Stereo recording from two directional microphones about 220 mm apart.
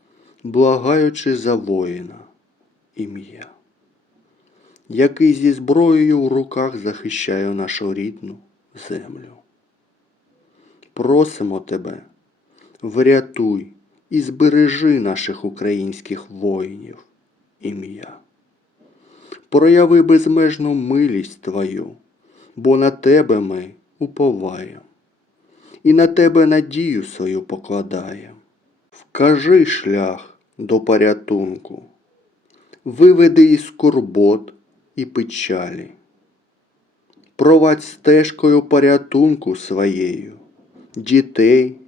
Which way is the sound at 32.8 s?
30° left (ahead or behind).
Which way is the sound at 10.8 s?
30° left (ahead or behind).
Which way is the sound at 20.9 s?
30° left (ahead or behind).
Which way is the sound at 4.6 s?
35° left (ahead or behind).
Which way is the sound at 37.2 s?
30° left (ahead or behind).